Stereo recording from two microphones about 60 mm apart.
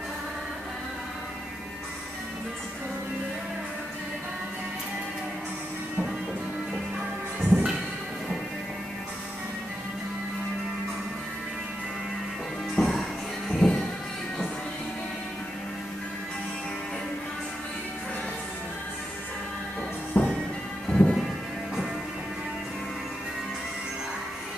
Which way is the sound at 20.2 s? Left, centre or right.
Left.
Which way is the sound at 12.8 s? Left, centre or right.
Centre.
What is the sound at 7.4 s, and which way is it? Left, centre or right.
Music, centre.